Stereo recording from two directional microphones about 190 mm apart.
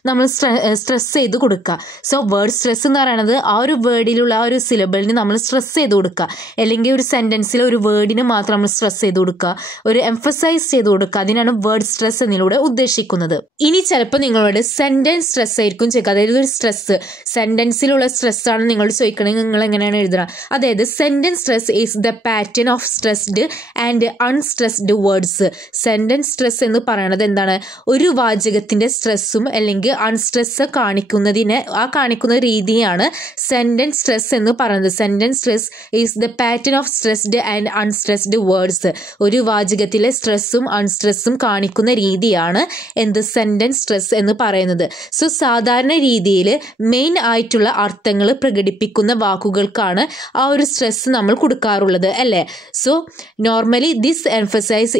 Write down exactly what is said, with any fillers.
നമ്മൾ സ്ട്രെസ് ചെയ്ത് കൊടുക്കുക. സോ വേർഡ് സ്ട്രെസ് എന്ന് പറയുന്നത് ആ ഒരു വേർഡിലുള്ള ആ ഒരു സിലബിളിന് നമ്മൾ സ്ട്രെസ് ചെയ്ത് കൊടുക്കുക, അല്ലെങ്കിൽ ഒരു സെൻറ്റൻസിൽ ഒരു വേർഡിന് മാത്രം നമ്മൾ സ്ട്രെസ് ചെയ്ത് കൊടുക്കുക, ഒരു എംഫസൈസ് ചെയ്ത് കൊടുക്കുക. അതിനാണ് വേർഡ് സ്ട്രെസ് എന്നിലൂടെ ഉദ്ദേശിക്കുന്നത്. ഇനി ചിലപ്പോൾ നിങ്ങളോട് സെൻറ്റൻസ് സ്ട്രെസ് ആയിരിക്കും ചോദിക്കുക, അതായത് ഒരു സ്ട്രെസ് സെൻറ്റൻസിലുള്ള സ്ട്രെസ് ആണ് നിങ്ങളോട് ചോദിക്കണമെങ്കിൽ നിങ്ങൾ എങ്ങനെയാണ് എഴുതുക? അതായത് sentence stress is the pattern of stressed and unstressed words. Sentence stress എന്ന് പറയുന്നത് എന്താണ്? ഒരു വാചകത്തിൻ്റെ സ്ട്രെസ്സും അല്ലെങ്കിൽ അൺസ്ട്രെസ് കാണിക്കുന്നതിനെ ആ കാണിക്കുന്ന രീതിയാണ് സെൻറ്റൻസ് സ്ട്രെസ് എന്ന് പറയുന്നത്. Sentence stress is the pattern of stressed and unstressed words. ഒരു വാചകത്തിലെ സ്ട്രെസ്സും അൺസ്ട്രെസ്സും കാണിക്കുന്ന രീതിയാണ് എന്ത്? സെൻറ്റൻസ് സ്ട്രെസ് എന്ന് പറയുന്നത്. സോ സാധാരണ രീതിയിൽ മെയിൻ ആയിട്ടുള്ള അർത്ഥങ്ങൾ പ്രകടിപ്പിക്കുന്ന വാക്കുകൾക്കാണ് ആ ഒരു സ്ട്രെസ് നമ്മൾ കൊടുക്കാറുള്ളത്, അല്ലേ? So normally this emphasise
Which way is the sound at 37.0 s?
15° left (ahead or behind).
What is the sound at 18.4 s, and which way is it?
Speech, 20° left (ahead or behind).